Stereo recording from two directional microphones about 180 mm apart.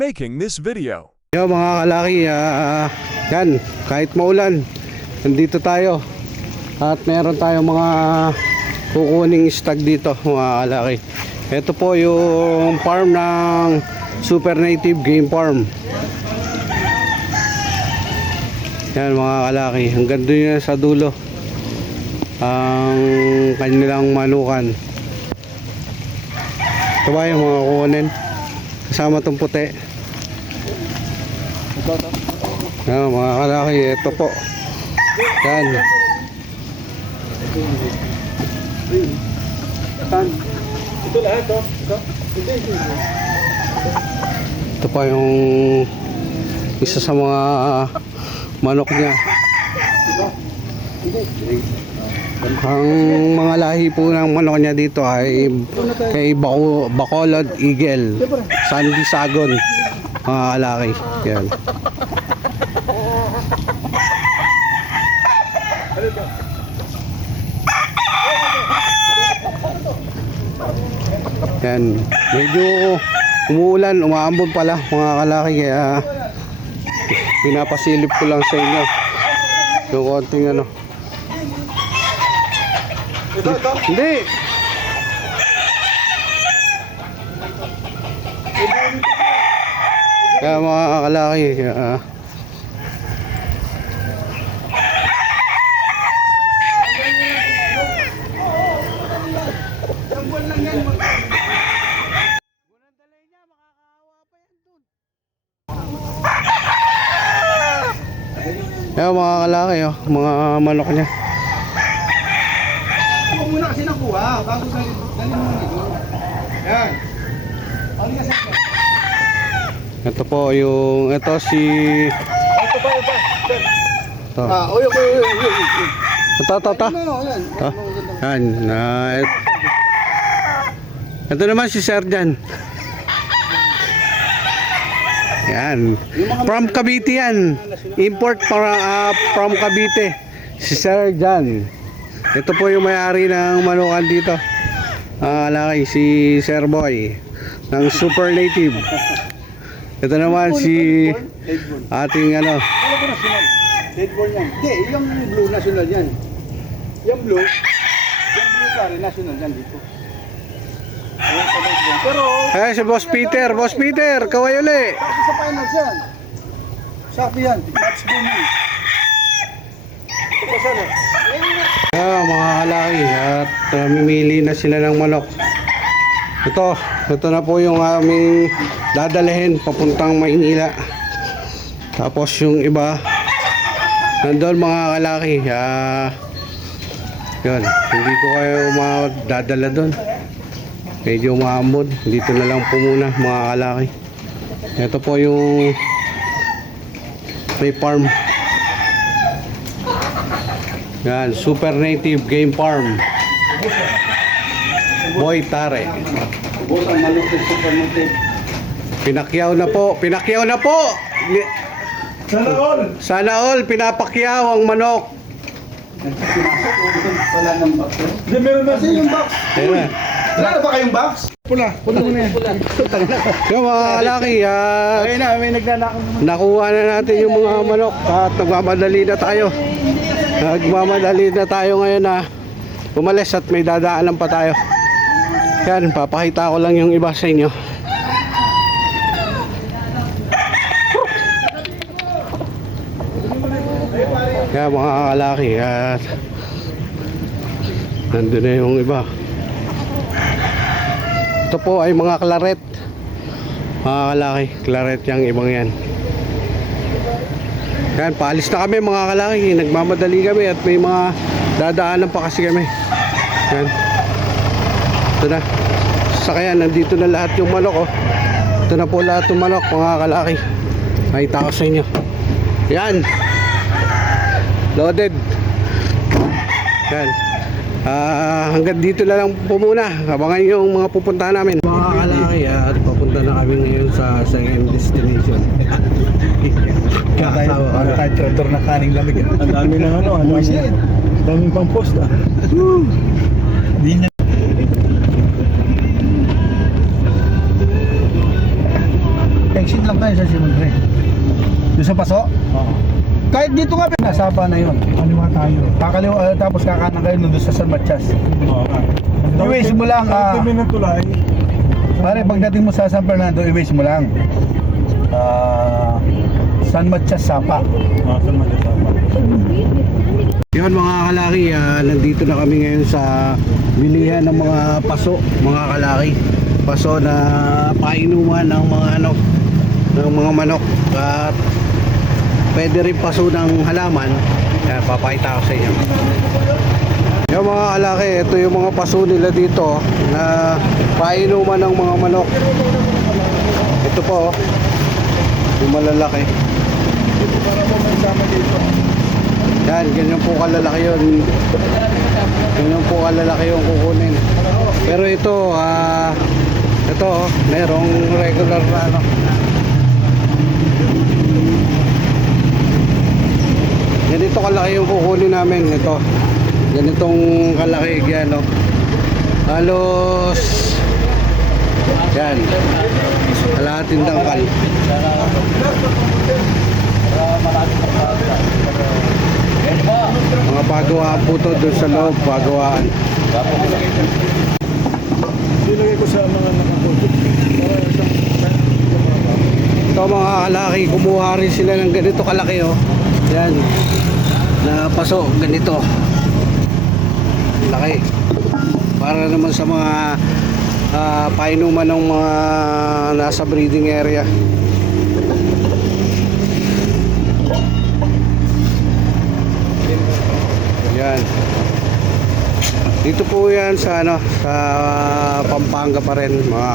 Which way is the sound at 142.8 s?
5° right (ahead or behind).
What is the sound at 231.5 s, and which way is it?
Speech, 10° right (ahead or behind).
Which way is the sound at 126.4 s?
5° left (ahead or behind).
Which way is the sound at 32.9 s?
Centre (ahead or behind).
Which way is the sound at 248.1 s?
Centre (ahead or behind).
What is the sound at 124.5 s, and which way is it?
Chicken, 10° left (ahead or behind).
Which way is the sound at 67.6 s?
5° left (ahead or behind).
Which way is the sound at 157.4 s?
50° right (ahead or behind).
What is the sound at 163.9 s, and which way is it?
Speech, 10° left (ahead or behind).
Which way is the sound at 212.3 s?
50° left (ahead or behind).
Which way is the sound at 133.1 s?
20° left (ahead or behind).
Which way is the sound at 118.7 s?
20° right (ahead or behind).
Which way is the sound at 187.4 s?
5° right (ahead or behind).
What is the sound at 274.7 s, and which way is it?
Speech, 5° right (ahead or behind).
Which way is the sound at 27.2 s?
10° right (ahead or behind).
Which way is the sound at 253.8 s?
Centre (ahead or behind).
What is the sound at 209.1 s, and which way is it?
Speech, centre (ahead or behind).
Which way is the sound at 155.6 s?
85° left.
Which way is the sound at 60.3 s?
15° right (ahead or behind).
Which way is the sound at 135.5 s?
5° right (ahead or behind).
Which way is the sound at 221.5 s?
70° right (ahead or behind).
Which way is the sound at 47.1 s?
Centre (ahead or behind).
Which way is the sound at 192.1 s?
10° right (ahead or behind).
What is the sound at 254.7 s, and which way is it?
Speech, centre (ahead or behind).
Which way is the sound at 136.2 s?
5° right (ahead or behind).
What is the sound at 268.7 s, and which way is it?
Speech, 20° right (ahead or behind).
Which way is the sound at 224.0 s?
10° right (ahead or behind).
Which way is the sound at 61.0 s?
30° left (ahead or behind).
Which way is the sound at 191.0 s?
10° right (ahead or behind).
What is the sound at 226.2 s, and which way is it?
Speech, 5° right (ahead or behind).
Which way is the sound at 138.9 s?
5° right (ahead or behind).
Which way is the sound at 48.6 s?
10° right (ahead or behind).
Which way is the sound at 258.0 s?
5° right (ahead or behind).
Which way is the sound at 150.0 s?
5° right (ahead or behind).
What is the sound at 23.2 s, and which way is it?
Speech, 5° right (ahead or behind).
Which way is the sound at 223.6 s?
30° right (ahead or behind).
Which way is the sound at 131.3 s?
5° right (ahead or behind).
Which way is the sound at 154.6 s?
50° left (ahead or behind).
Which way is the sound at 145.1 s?
Centre (ahead or behind).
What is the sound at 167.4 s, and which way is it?
Speech, 55° right (ahead or behind).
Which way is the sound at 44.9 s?
5° right (ahead or behind).